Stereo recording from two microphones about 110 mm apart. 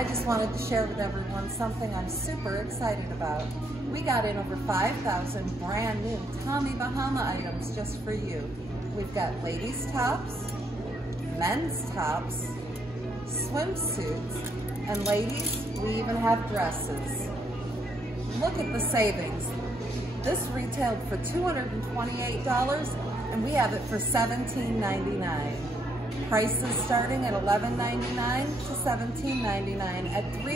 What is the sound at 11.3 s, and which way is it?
A woman's voice, 25° right (ahead or behind).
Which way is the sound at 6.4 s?
30° right (ahead or behind).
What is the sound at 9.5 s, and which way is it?
A woman's voice, 25° right (ahead or behind).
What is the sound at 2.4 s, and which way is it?
A woman's voice, 25° right (ahead or behind).